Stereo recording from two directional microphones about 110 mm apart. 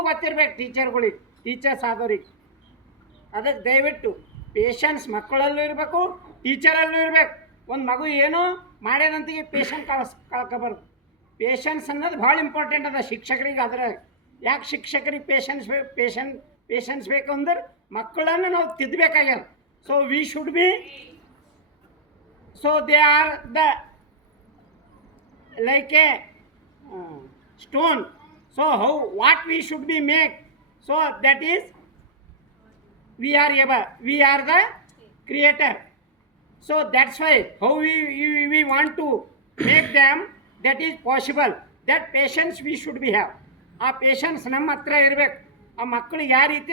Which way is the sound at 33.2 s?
50° left (ahead or behind).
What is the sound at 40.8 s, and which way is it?
A man's voice, 45° left (ahead or behind).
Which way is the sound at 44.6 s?
45° left (ahead or behind).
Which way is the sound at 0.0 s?
50° left (ahead or behind).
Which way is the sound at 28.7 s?
50° left (ahead or behind).